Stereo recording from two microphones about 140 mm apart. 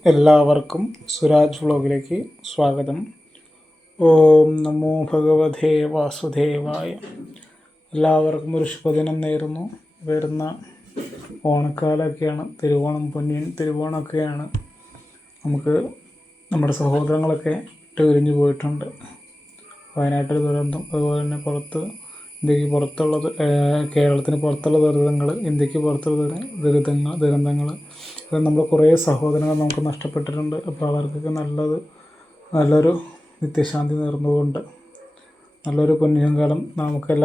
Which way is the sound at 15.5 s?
15° left (ahead or behind).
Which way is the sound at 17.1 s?
10° left (ahead or behind).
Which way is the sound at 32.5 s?
15° left (ahead or behind).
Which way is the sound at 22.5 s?
5° left (ahead or behind).